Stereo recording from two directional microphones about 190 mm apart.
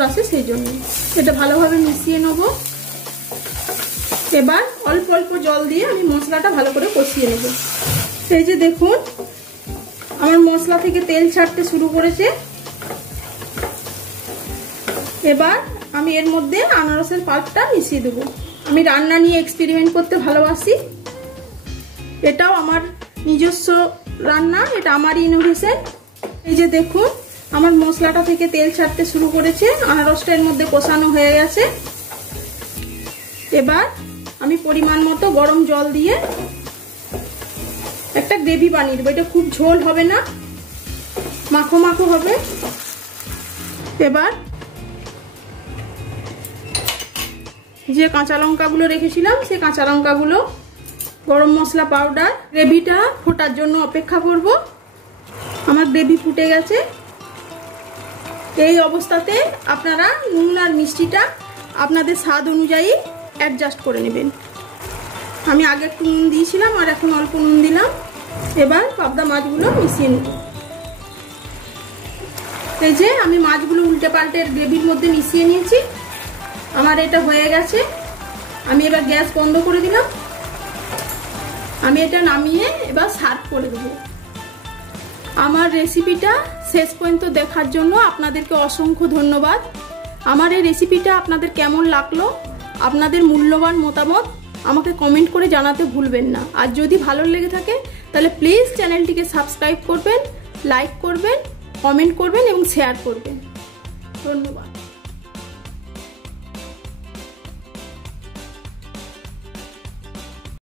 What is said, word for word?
আছে সেই জন্য এটা ভালোভাবে মিশিয়ে নেব। এবার অল্প অল্প জল দিয়ে আমি মশলাটা ভালো করে কষিয়ে নেব। এই যে দেখুন আমার মশলা থেকে তেল ছাড়তে শুরু করেছে। এবার আমি এর মধ্যে আনারসের পাল্পটা মিশিয়ে দেবো। আমি রান্না নিয়ে এক্সপেরিমেন্ট করতে ভালোবাসি, এটাও আমার নিজস্ব রান্না, এটা আমারই ইনোভেশন। এই যে দেখুন আমার মশলাটা থেকে তেল ছাড়তে শুরু করেছে, আনারসটা এর মধ্যে কষানো হয়ে গেছে। এবার আমি পরিমাণ মতো গরম জল দিয়ে একটা গ্রেভি বানিয়ে দেবো। এটা খুব ঝোল হবে না, মাখো মাখো হবে। এবার যে কাঁচা লঙ্কাগুলো রেখেছিলাম সেই কাঁচা লঙ্কাগুলো, গরম মশলা পাউডার, গ্রেভিটা ফোটার জন্য অপেক্ষা করব। আমার গ্রেভি ফুটে গেছে। এই অবস্থাতে আপনারা নুন আর মিষ্টিটা আপনাদের স্বাদ অনুযায়ী অ্যাডজাস্ট করে নেবেন। আমি আগে একটু নুন দিয়েছিলাম আর এখন অল্প নুন দিলাম। এবার পাবদা মাছগুলো মিশিয়ে নেব। এই যে আমি মাছগুলো উল্টে পাল্টে গ্রেভির মধ্যে মিশিয়ে নিয়েছি। আমার এটা হয়ে গেছে। আমি এবার গ্যাস বন্ধ করে দিলাম। আমি এটা নামিয়ে এবার সার্ভ করে দেব। আমার রেসিপিটা শেষ পর্যন্ত দেখার জন্য আপনাদেরকে অসংখ্য ধন্যবাদ। আমার এই রেসিপিটা আপনাদের কেমন লাগলো, আপনাদের মূল্যবান মতামত আমাকে কমেন্ট করে জানাতে ভুলবেন না। আর যদি ভালো লেগে থাকে তাহলে প্লিজ চ্যানেলটিকে সাবস্ক্রাইব করবেন, লাইক করবেন, কমেন্ট করবেন এবং শেয়ার করবেন। ধন্যবাদ।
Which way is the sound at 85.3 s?
60° right (ahead or behind).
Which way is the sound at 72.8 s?
60° right (ahead or behind).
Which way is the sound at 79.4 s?
55° right (ahead or behind).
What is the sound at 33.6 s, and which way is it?
Speech, 60° right (ahead or behind).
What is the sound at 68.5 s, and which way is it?
A woman's voice, 60° right (ahead or behind).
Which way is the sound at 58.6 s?
55° right (ahead or behind).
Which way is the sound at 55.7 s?
60° right (ahead or behind).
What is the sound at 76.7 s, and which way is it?
A woman's voice, 55° right (ahead or behind).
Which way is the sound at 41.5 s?
50° right (ahead or behind).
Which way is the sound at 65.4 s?
60° right (ahead or behind).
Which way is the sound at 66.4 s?
60° right (ahead or behind).